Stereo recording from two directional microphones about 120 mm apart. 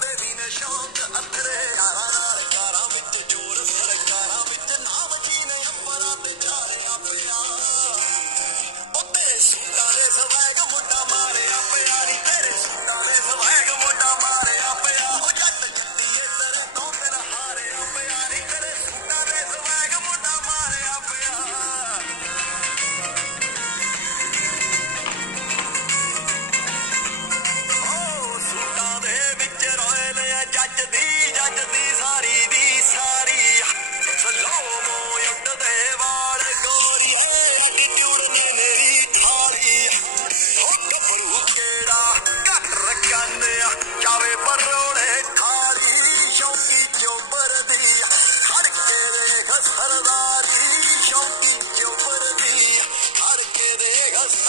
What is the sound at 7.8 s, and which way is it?
Music, 55° right (ahead or behind).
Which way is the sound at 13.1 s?
60° right (ahead or behind).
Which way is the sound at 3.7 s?
55° right (ahead or behind).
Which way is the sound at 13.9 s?
40° right (ahead or behind).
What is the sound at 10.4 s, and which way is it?
Music, 40° right (ahead or behind).